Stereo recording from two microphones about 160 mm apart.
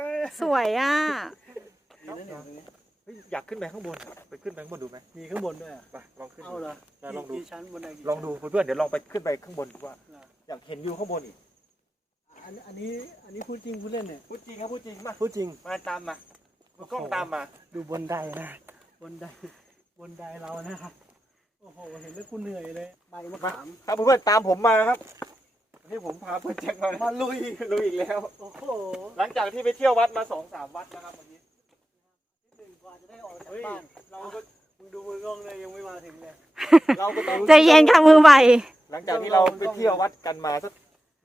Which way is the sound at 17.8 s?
20° right (ahead or behind).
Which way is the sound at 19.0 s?
Centre (ahead or behind).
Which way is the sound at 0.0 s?
5° left (ahead or behind).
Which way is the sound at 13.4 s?
80° left.